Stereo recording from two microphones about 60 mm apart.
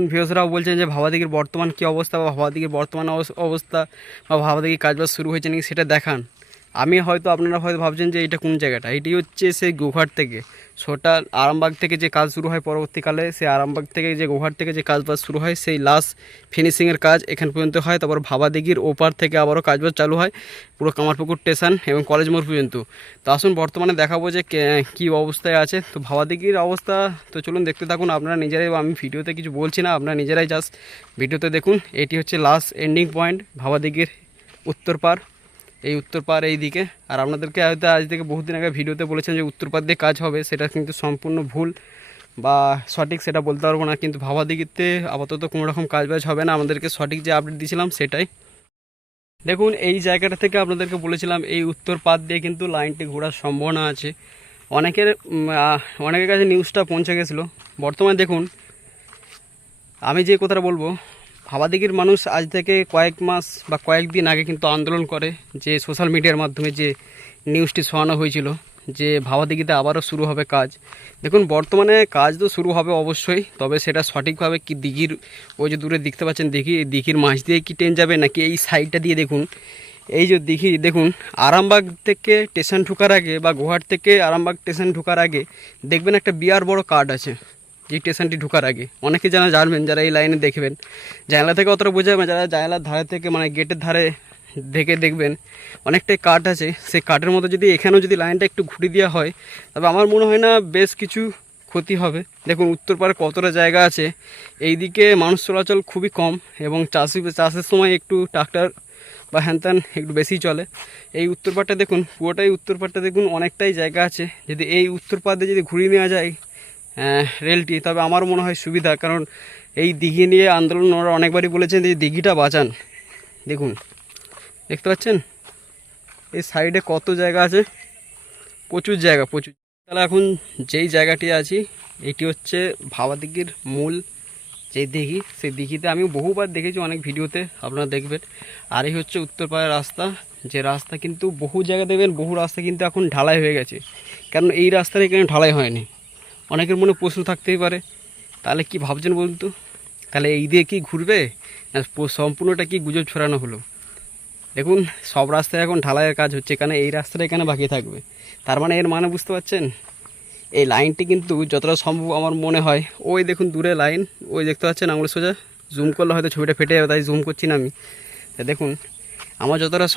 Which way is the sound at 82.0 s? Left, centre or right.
Left.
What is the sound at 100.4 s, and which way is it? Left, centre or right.
Speech, left.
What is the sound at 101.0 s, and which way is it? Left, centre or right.
Speech, left.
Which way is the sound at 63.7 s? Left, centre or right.
Left.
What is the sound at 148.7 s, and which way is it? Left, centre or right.
Speech, centre.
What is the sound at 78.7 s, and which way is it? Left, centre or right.
Speech, centre.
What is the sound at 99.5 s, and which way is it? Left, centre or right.
Speech, left.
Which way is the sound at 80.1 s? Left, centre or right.
Left.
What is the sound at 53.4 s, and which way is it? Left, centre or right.
Speech, left.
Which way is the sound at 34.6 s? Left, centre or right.
Left.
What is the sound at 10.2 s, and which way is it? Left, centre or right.
A man's voice, left.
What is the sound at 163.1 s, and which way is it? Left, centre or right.
Speech, centre.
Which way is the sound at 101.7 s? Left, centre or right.
Left.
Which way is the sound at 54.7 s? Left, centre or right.
Left.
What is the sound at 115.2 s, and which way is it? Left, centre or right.
Speech, left.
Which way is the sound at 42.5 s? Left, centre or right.
Left.